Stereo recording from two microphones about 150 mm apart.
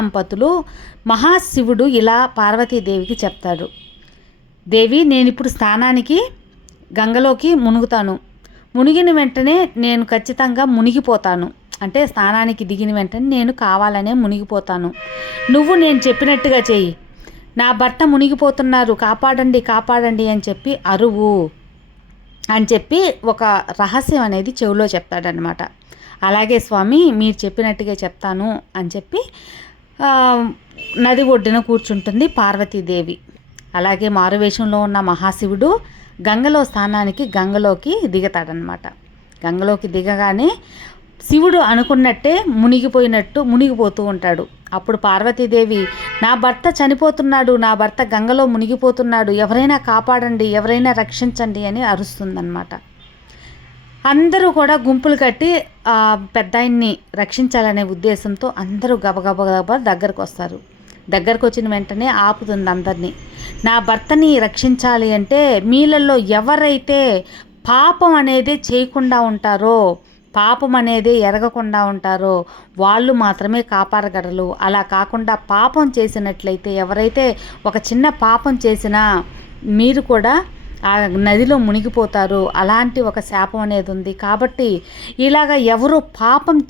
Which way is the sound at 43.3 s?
35° left (ahead or behind).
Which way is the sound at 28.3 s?
20° left (ahead or behind).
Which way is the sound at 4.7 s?
35° left (ahead or behind).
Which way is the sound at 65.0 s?
35° left (ahead or behind).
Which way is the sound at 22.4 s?
40° left (ahead or behind).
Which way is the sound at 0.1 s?
35° left (ahead or behind).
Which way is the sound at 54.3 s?
30° left (ahead or behind).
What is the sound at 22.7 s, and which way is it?
Speech, 35° left (ahead or behind).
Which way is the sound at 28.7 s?
35° left (ahead or behind).